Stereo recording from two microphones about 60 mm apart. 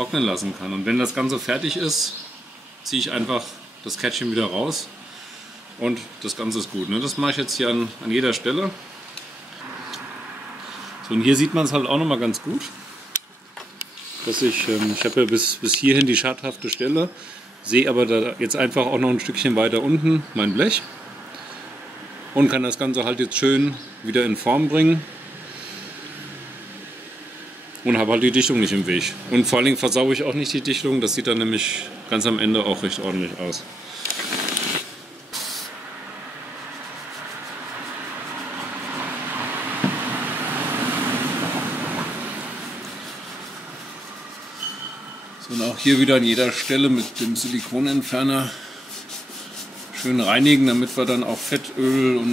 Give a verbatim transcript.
trocknen lassen kann. Und wenn das Ganze fertig ist, ziehe ich einfach das Kettchen wieder raus und das Ganze ist gut. Das mache ich jetzt hier an, an jeder Stelle. So, und hier sieht man es halt auch noch mal ganz gut, dass ich, ähm, ich habe ja bis, bis hierhin die schadhafte Stelle, sehe aber da jetzt einfach auch noch ein Stückchen weiter unten mein Blech und kann das Ganze halt jetzt schön wieder in Form bringen. Und habe halt die Dichtung nicht im Weg. Und vor allen Dingen versaue ich auch nicht die Dichtung. Das sieht dann nämlich ganz am Ende auch recht ordentlich aus. So, und auch hier wieder an jeder Stelle mit dem Silikonentferner schön reinigen, damit wir dann auch Fett, Öl und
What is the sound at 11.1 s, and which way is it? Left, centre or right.
Speech, centre.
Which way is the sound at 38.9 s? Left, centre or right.
Right.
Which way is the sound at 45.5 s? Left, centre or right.
Centre.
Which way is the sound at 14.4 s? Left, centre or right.
Right.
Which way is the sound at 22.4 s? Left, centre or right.
Right.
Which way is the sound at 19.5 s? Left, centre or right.
Right.